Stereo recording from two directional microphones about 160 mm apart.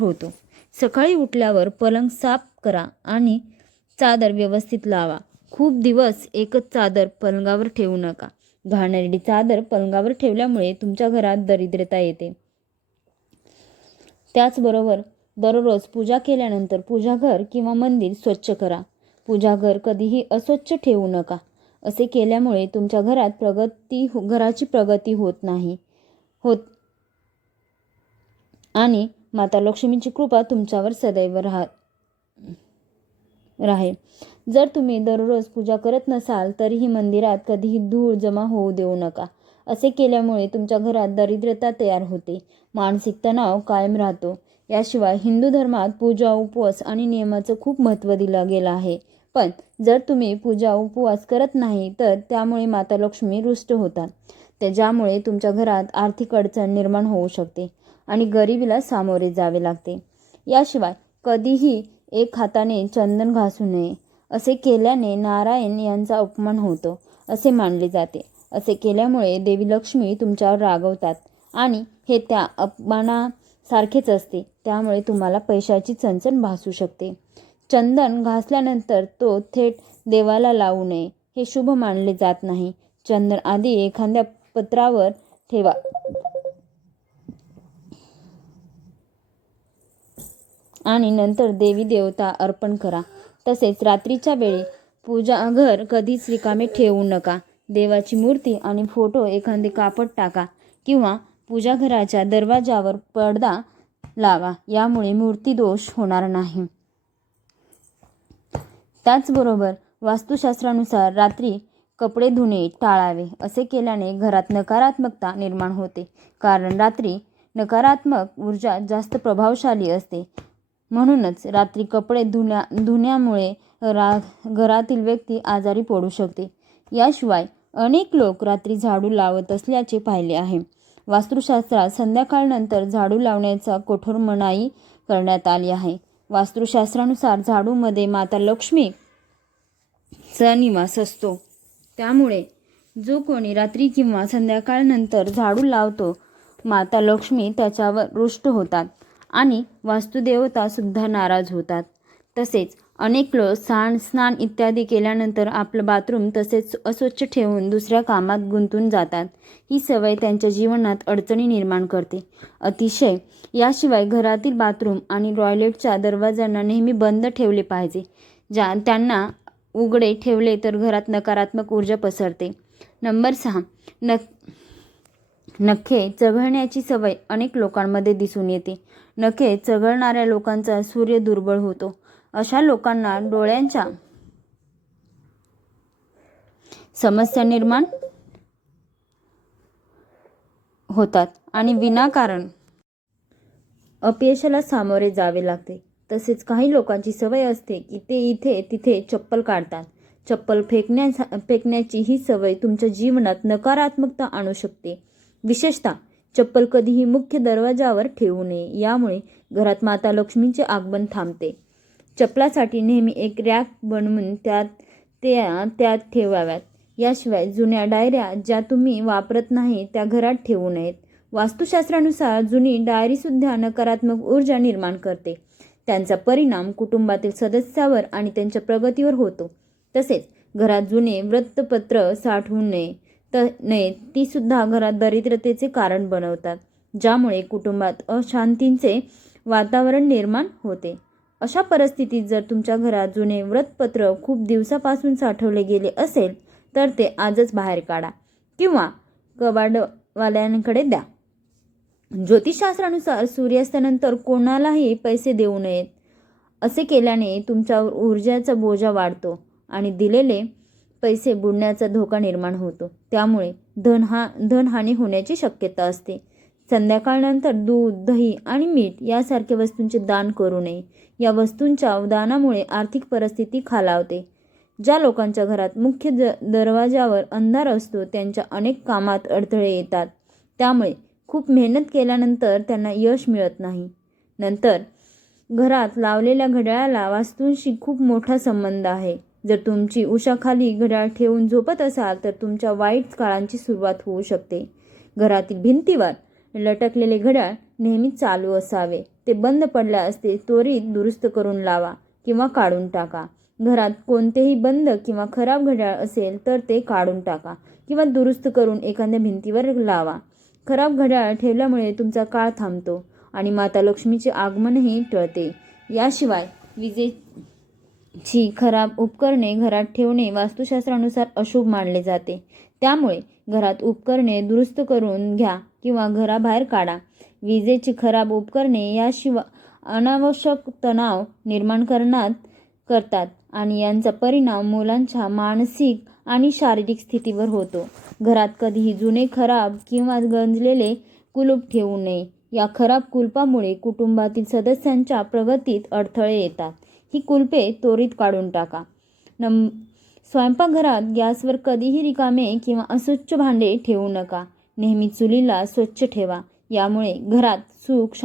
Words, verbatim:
होतो. सकाळी उठल्यावर पलंग साफ करा आणि चादर व्यवस्थित लावा. खूप दिवस एकच चादर पलंगावर ठेवू नका. घाणेरडी चादर पलंगावर ठेवल्यामुळे तुमच्या घरात दरिद्रता येते. त्याचबरोबर दररोज पूजा केल्यानंतर पूजाघर किंवा मंदिर स्वच्छ करा. पूजाघर कधीही अस्वच्छ ठेवू नका. असे केल्यामुळे तुमच्या घरात प्रगती घराची प्रगती होत नाही होत आणि माता लक्ष्मीची कृपा तुमच्यावर सदैव राह राहील. जर तुम्ही दररोज पूजा करत नसाल तरीही मंदिरात कधीही धूळ जमा होऊ देऊ नका. असे केल्यामुळे तुमच्या घरात दरिद्रता तयार होते. मानसिक तणाव कायम राहतो. याशिवाय हिंदू धर्मात पूजा, उपवास आणि नियमाचं खूप महत्त्व दिलं गेलं आहे. पण जर तुम्ही पूजा उपवास करत नाही तर त्यामुळे माता लक्ष्मी रुष्ट होतात. त्याच्यामुळे तुमच्या घरात आर्थिक अडचण निर्माण होऊ शकते आणि गरिबीला सामोरे जावे लागते. याशिवाय कधीही एक हाताने चंदन घासू नये. असे केल्याने नारायण यांचा अपमान होतो असे मानले जाते. असे केल्यामुळे देवी लक्ष्मी तुमच्यावर रागवतात आणि हे त्या अपमानासारखेच असते. त्यामुळे तुम्हाला पैशाची चणचण भासू शकते. चंदन घासल्यानंतर तो थेट देवाला लावू नये. हे शुभ मानले जात नाही. चंदन आधी एखाद्या पत्रावर ठेवा. आणि नंतर देवी देवता अर्पण करा. तसेच रात्रीच्या वेळी पूजा घर कधीच रिकामे ठेवू नका. देवाची मूर्ती आणि फोटो एखादे कापड टाका किंवा पूजा घराच्या दरवाजावर पडदा लावा. यामुळे मूर्ती दोष होणार नाही. त्याचबरोबर वास्तुशास्त्रानुसार रात्री कपडे धुणे टाळावे. असे केल्याने घरात नकारात्मकता निर्माण होते. कारण रात्री नकारात्मक ऊर्जा जास्त प्रभावशाली असते. म्हणूनच रात्री कपडे धुण्या धुण्यामुळे रा घरातील व्यक्ती आजारी पडू शकते. याशिवाय अनेक लोक रात्री झाडू लावत असल्याचे पाहिले आहे. वास्तुशास्त्रात संध्याकाळनंतर झाडू लावण्याचा कठोर मनाई करण्यात आली आहे. वास्तुशास्त्रानुसार झाडूमध्ये माता लक्ष्मीचा निवास असतो. त्यामुळे जो कोणी रात्री किंवा संध्याकाळनंतर झाडू लावतो माता लक्ष्मी त्याच्यावर रुष्ट होतात आणि वास्तुदेवता सुद्धा नाराज होतात. तसेच अनेक लोक स्नान स्नान इत्यादी केल्यानंतर आपलं बाथरूम तसेच अस्वच्छ ठेवून दुसऱ्या कामात गुंतून जातात. ही सवय त्यांच्या जीवनात अडचणी निर्माण करते. अतिशय याशिवाय घरातील बाथरूम आणि टॉयलेटच्या दरवाजांना नेहमी बंद ठेवले पाहिजे. ज्या त्यांना उघडे ठेवले तर घरात नकारात्मक ऊर्जा पसरते. नंबर सहा, नख नखे चघळण्याची सवय अनेक लोकांमध्ये दिसून येते. नखे चघळणाऱ्या लोकांचा सूर्य दुर्बळ होतो. अशा लोकांना डोळ्यांच्या समस्या निर्माण होतात आणि विनाकारण अपयशाला सामोरे जावे लागते. तसेच काही लोकांची सवय असते की ते इथे तिथे चप्पल काढतात. चप्पल फेकण्या फेकण्याची ही सवय तुमच्या जीवनात नकारात्मकता आणू शकते. विशेषतः चप्पल कधीही मुख्य दरवाजावर ठेवू नये. यामुळे घरात माता लक्ष्मीचे आगमन थांबते. चप्पलासाठी नेहमी एक रॅक बनवून त्यात त्या त्यात ठेवाव्यात. याशिवाय जुन्या डायऱ्या ज्या तुम्ही वापरत नाही त्या घरात ठेवू नयेत. वास्तुशास्त्रानुसार जुनी डायरीसुद्धा नकारात्मक ऊर्जा निर्माण करते. त्यांचा परिणाम कुटुंबातील सदस्यावर आणि त्यांच्या प्रगतीवर होतो. तसेच घरात जुने वृत्तपत्र साठवू नये तर नये ती सुद्धा घरात दरिद्रतेचे कारण बनवतात, ज्यामुळे कुटुंबात अशांतीचे वातावरण निर्माण होते. अशा परिस्थितीत जर तुमच्या घरात जुने वृत्तपत्र खूप दिवसापासून साठवले गेले असेल तर ते आजच बाहेर काढा किंवा कबाडवाल्यांकडे द्या. ज्योतिषशास्त्रानुसार सूर्यास्तानंतर कोणालाही पैसे देऊ नयेत. असे केल्याने तुमच्यावर ऊर्जेचा बोजा वाढतो आणि दिलेले पैसे बुडण्याचा धोका निर्माण होतो. त्यामुळे धनहा धनहानी होण्याची शक्यता असते. संध्याकाळनंतर दूध, दही आणि मीठ यासारख्या वस्तूंचे दान करू नये. या वस्तूंच्या दानामुळे आर्थिक परिस्थिती खालावते. ज्या लोकांच्या घरात मुख्य द दरवाजावर अंधार असतो त्यांच्या अनेक कामात अडथळे येतात. त्यामुळे खूप मेहनत केल्यानंतर त्यांना यश मिळत नाही. नंतर घरात लावलेल्या घड्याळाला वास्तूंशी खूप मोठा संबंध आहे. जर तुमची उशाखाली घड्याळ ठेवून झोपत असाल तर तुमच्या वाईट काळांची सुरुवात होऊ शकते. घरातील भिंतीवर लटकलेले घड्याळ नेहमी चालू असावे. ते बंद पडले असते त्वरित दुरुस्त करून लावा किंवा काढून टाका. घरात कोणतेही बंद किंवा खराब घड्याळ असेल तर ते काढून टाका किंवा दुरुस्त करून एखाद्या भिंतीवर लावा. खराब घड्याळ ठेवल्यामुळे तुमचा काळ थांबतो आणि माता लक्ष्मीचे आगमनही टळते. याशिवाय विजेची खराब उपकरणे घरात ठेवणे वास्तुशास्त्रानुसार अशुभ मानले जाते. त्यामुळे घरात उपकरणे दुरुस्त करून घ्या किंवा घराबाहेर काढा. विजेची खराब उपकरणे याशिवाय अनावश्यक तणाव निर्माण करण्यात करतात आणि यांचा परिणाम मुलांच्या मानसिक आणि शारीरिक स्थितीवर होतो. घरात कधीही जुने, खराब किंवा गंजलेले कुलूप ठेवू नये. या खराब कुलपामुळे कुटुंबातील सदस्यांच्या प्रगतीत अडथळे येतात. ही कुलपे त्वरित काढून टाका. नम स्वयंपाकघरात गॅसवर कधीही रिकामे किंवा अस्वच्छ भांडे ठेवू नका. नेहमी चुलीला स्वच्छ ठेवा. यामुळे घरात सुख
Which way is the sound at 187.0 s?
25° left (ahead or behind).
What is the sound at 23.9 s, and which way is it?
A woman's voice, 25° right (ahead or behind).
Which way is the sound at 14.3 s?
40° right (ahead or behind).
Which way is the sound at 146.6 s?
30° left (ahead or behind).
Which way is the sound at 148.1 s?
15° left (ahead or behind).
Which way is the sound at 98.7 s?
35° right (ahead or behind).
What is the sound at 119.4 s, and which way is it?
A woman's voice, 20° right (ahead or behind).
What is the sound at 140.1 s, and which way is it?
Speech, 50° right (ahead or behind).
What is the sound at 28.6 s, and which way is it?
A woman's voice, 35° right (ahead or behind).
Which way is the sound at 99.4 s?
75° right (ahead or behind).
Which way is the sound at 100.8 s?
45° right (ahead or behind).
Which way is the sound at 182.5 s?
15° left (ahead or behind).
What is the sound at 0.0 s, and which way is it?
A woman's voice, 50° right (ahead or behind).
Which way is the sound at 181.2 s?
5° right (ahead or behind).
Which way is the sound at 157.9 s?
15° left (ahead or behind).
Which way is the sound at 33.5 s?
40° right (ahead or behind).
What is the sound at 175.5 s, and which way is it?
A woman's voice, 15° left (ahead or behind).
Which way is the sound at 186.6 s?
25° left (ahead or behind).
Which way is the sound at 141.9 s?
90° right.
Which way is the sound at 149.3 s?
5° left (ahead or behind).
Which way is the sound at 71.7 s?
25° right (ahead or behind).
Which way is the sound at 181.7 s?
5° right (ahead or behind).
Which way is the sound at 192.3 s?
Centre (ahead or behind).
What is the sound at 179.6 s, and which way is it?
A woman's voice, 10° left (ahead or behind).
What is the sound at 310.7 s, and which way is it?
A woman's voice, 15° right (ahead or behind).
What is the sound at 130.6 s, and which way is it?
A woman's voice, 25° right (ahead or behind).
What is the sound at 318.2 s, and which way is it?
A woman's voice, 15° right (ahead or behind).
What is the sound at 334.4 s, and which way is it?
A woman's voice, 15° right (ahead or behind).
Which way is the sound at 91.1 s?
30° right (ahead or behind).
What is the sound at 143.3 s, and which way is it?
A woman's voice, 70° right (ahead or behind).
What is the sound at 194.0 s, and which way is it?
A woman's voice, 15° right (ahead or behind).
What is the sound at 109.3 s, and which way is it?
A woman's voice, 15° right (ahead or behind).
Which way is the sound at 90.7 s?
40° right (ahead or behind).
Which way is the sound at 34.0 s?
30° right (ahead or behind).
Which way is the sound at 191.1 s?
20° left (ahead or behind).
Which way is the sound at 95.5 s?
35° right (ahead or behind).